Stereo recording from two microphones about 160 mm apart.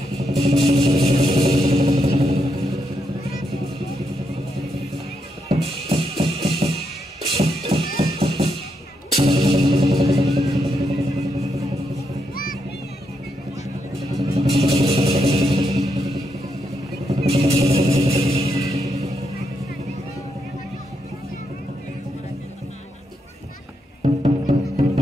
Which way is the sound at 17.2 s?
35° right (ahead or behind).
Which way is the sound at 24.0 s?
45° right (ahead or behind).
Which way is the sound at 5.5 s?
40° right (ahead or behind).